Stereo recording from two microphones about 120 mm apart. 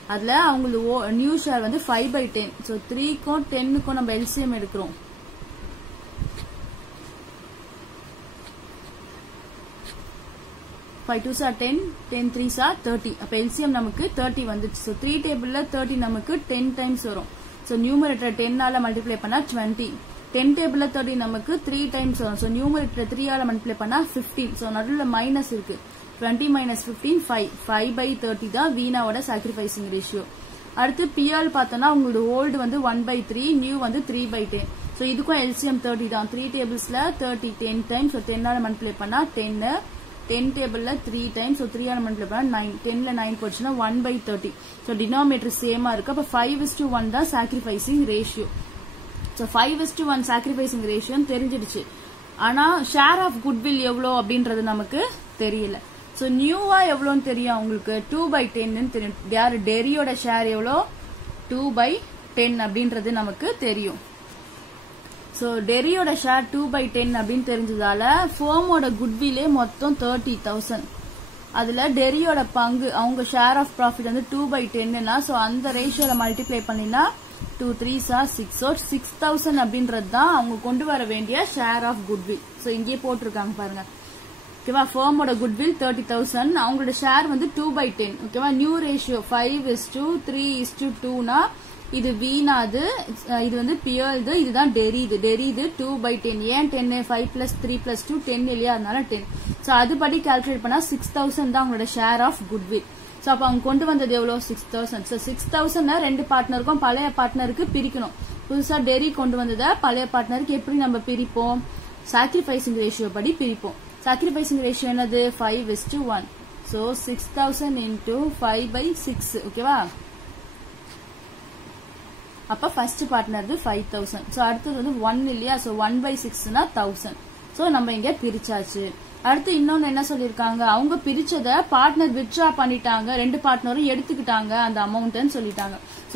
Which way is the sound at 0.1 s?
20° right (ahead or behind).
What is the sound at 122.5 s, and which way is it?
A woman's voice, 20° right (ahead or behind).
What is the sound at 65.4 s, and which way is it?
A woman's voice, 15° right (ahead or behind).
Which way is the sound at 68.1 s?
25° right (ahead or behind).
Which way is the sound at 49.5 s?
20° right (ahead or behind).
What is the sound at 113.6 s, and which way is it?
A woman's voice, 25° right (ahead or behind).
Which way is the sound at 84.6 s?
20° right (ahead or behind).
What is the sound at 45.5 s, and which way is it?
A woman's voice, 15° right (ahead or behind).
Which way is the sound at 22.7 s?
25° right (ahead or behind).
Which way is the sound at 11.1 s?
20° right (ahead or behind).